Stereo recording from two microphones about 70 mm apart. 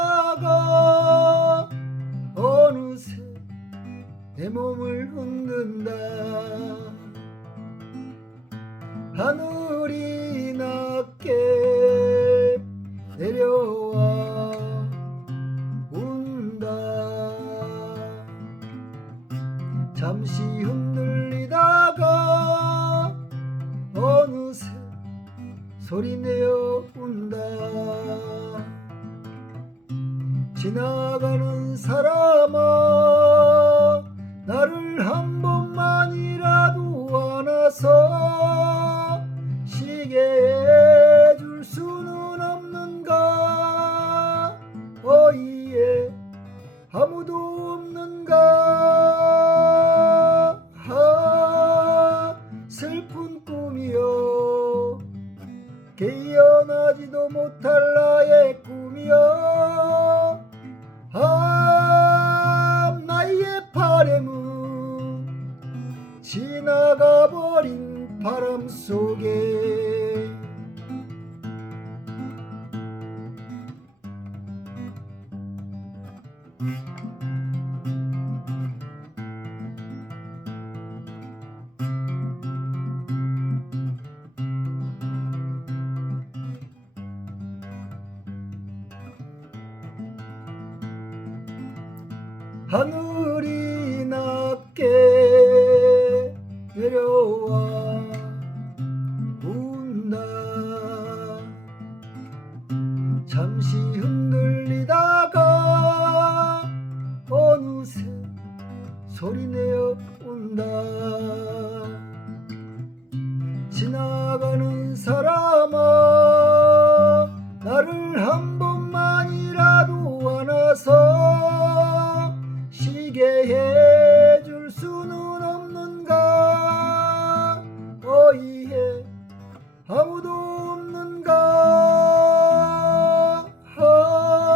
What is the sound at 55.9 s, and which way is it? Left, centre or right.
Music, right.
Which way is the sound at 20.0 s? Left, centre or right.
Right.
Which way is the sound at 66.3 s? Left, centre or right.
Right.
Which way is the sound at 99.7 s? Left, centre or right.
Right.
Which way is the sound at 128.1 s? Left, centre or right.
Right.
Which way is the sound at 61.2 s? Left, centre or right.
Right.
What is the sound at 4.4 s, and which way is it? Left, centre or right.
Music, right.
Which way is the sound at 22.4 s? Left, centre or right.
Right.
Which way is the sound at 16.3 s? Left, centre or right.
Right.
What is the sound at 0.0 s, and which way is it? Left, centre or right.
Music, right.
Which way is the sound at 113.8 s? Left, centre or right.
Right.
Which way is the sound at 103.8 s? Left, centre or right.
Right.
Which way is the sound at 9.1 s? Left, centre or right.
Right.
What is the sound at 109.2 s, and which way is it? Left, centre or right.
Music, right.